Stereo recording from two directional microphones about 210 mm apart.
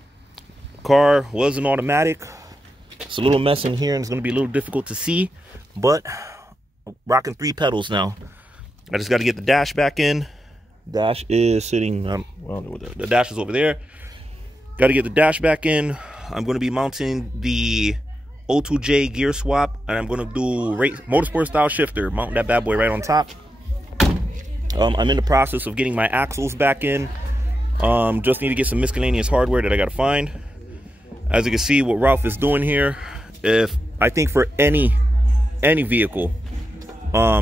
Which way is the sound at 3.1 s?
25° right (ahead or behind).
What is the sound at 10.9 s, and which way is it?
Speech, 25° right (ahead or behind).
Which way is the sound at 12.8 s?
5° right (ahead or behind).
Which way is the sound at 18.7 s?
5° right (ahead or behind).